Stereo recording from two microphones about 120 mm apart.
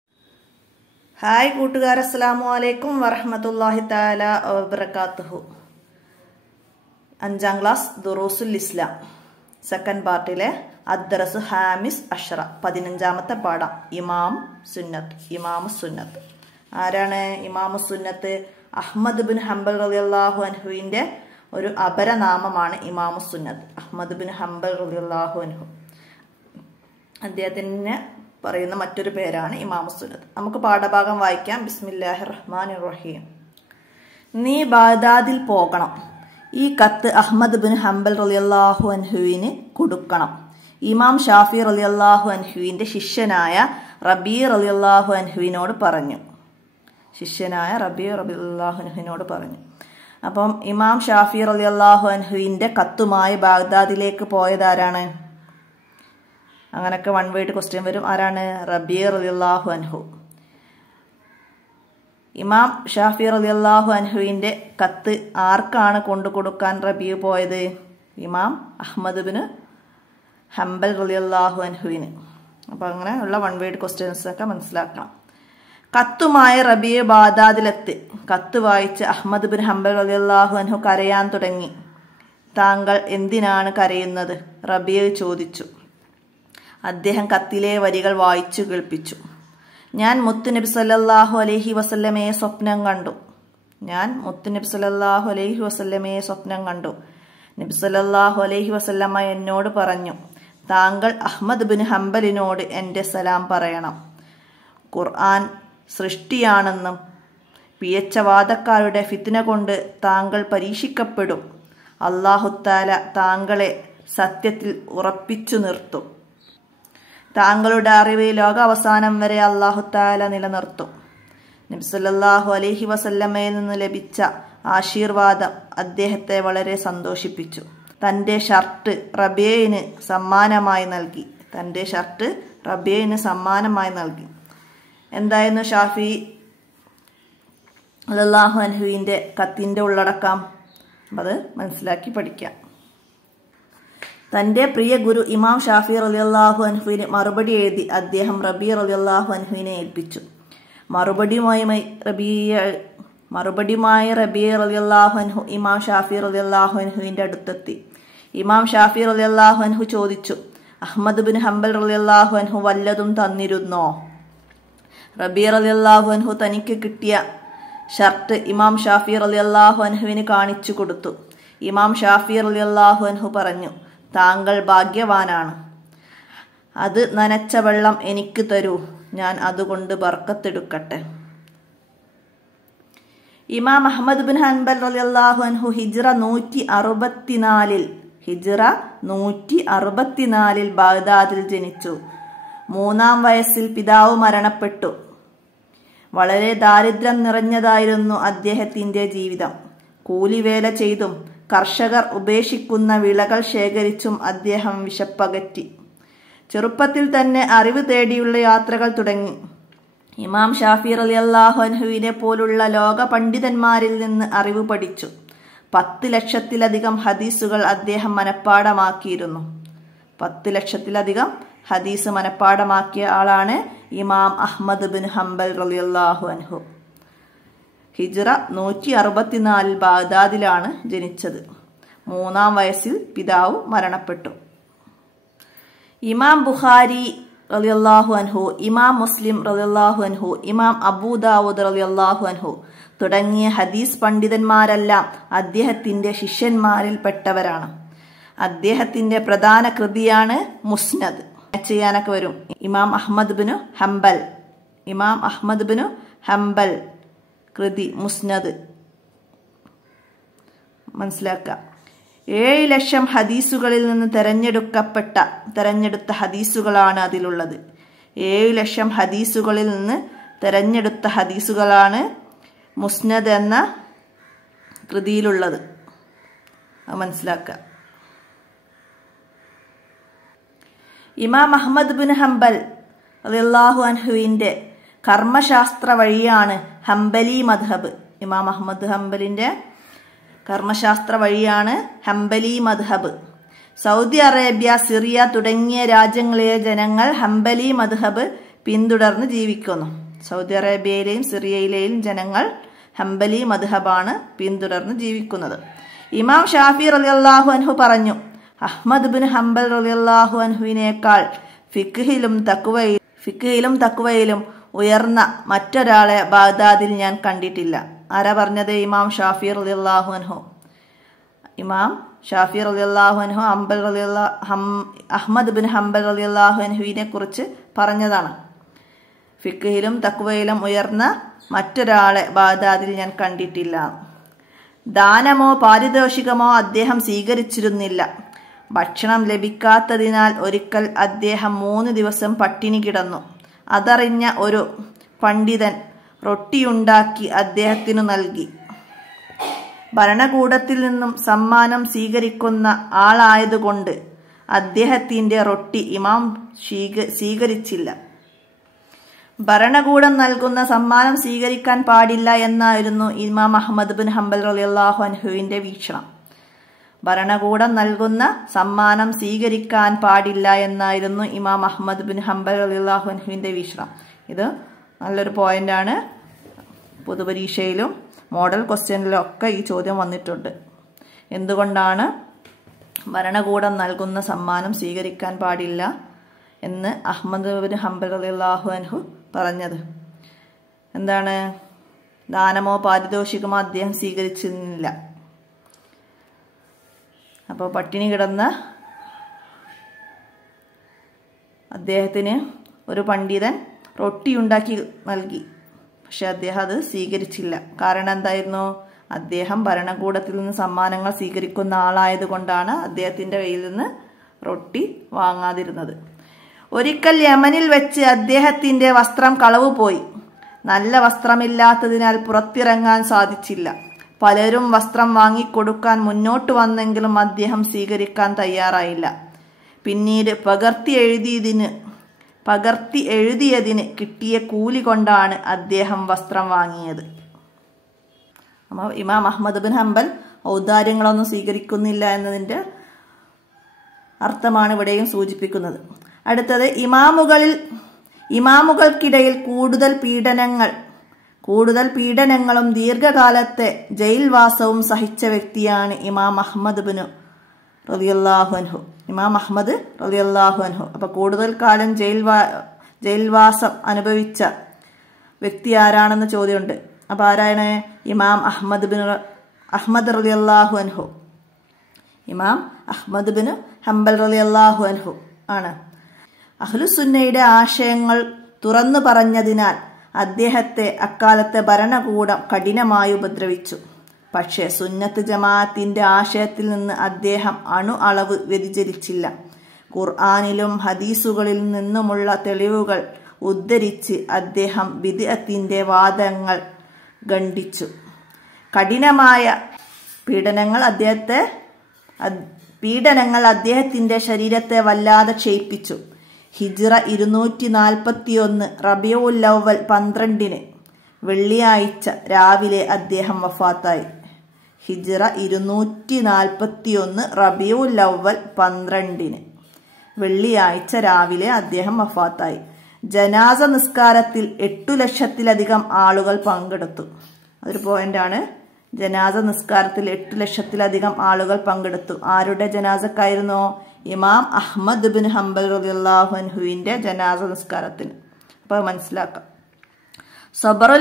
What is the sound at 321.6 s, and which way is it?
Speech, 10° left (ahead or behind).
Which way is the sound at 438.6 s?
15° right (ahead or behind).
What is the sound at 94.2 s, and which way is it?
A woman's voice, centre (ahead or behind).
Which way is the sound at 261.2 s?
5° left (ahead or behind).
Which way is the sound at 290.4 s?
Centre (ahead or behind).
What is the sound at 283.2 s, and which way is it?
A woman's voice, 15° left (ahead or behind).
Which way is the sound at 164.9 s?
Centre (ahead or behind).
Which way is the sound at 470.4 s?
25° left (ahead or behind).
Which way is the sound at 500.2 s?
20° left (ahead or behind).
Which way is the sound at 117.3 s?
Centre (ahead or behind).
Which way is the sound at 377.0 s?
10° left (ahead or behind).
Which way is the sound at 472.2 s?
25° left (ahead or behind).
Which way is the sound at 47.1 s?
15° left (ahead or behind).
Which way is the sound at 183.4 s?
10° left (ahead or behind).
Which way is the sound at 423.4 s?
Centre (ahead or behind).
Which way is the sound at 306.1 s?
10° left (ahead or behind).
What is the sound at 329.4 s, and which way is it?
Speech, 10° left (ahead or behind).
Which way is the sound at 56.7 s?
10° left (ahead or behind).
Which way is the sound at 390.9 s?
10° left (ahead or behind).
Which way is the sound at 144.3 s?
25° left (ahead or behind).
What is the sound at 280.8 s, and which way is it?
A woman's voice, 15° left (ahead or behind).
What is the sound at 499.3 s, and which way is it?
A woman's voice, centre (ahead or behind).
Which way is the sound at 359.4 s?
5° left (ahead or behind).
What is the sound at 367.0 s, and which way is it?
A woman's voice, 10° left (ahead or behind).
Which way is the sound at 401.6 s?
20° left (ahead or behind).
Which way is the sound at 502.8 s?
20° left (ahead or behind).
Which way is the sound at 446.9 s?
25° left (ahead or behind).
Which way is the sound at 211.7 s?
10° left (ahead or behind).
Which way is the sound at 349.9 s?
25° right (ahead or behind).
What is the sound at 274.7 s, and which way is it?
A woman's voice, centre (ahead or behind).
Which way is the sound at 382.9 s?
Centre (ahead or behind).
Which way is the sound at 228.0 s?
10° left (ahead or behind).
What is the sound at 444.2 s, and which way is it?
Speech, 20° left (ahead or behind).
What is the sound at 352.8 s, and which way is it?
Speech, 10° right (ahead or behind).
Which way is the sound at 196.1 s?
15° left (ahead or behind).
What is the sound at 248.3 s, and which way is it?
A woman's voice, 5° right (ahead or behind).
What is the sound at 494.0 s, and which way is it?
A woman's voice, 20° left (ahead or behind).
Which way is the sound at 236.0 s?
Centre (ahead or behind).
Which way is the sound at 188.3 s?
15° left (ahead or behind).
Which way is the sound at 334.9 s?
10° right (ahead or behind).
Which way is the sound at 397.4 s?
15° left (ahead or behind).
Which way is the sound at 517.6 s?
25° left (ahead or behind).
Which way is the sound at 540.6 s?
10° left (ahead or behind).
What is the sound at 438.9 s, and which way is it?
Speech, 5° left (ahead or behind).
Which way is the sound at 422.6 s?
5° left (ahead or behind).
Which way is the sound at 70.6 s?
10° left (ahead or behind).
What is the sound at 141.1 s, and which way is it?
Speech, 15° left (ahead or behind).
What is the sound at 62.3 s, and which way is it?
Speech, 15° left (ahead or behind).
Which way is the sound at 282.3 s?
10° left (ahead or behind).